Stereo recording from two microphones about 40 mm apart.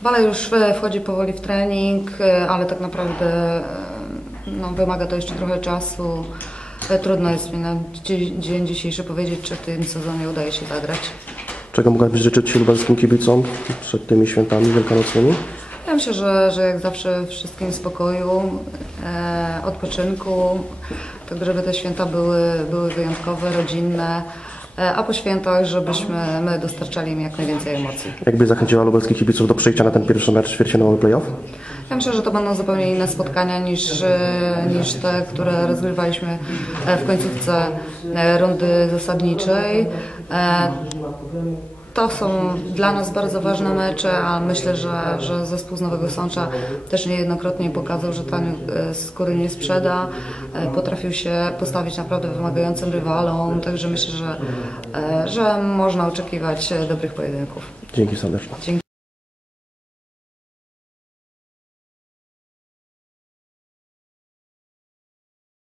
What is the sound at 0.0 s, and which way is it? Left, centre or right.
Speech, left.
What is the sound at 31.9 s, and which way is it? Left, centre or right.
A woman's voice, left.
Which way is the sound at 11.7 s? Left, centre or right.
Left.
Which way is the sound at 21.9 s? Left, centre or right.
Left.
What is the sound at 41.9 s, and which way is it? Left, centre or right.
A woman's voice, left.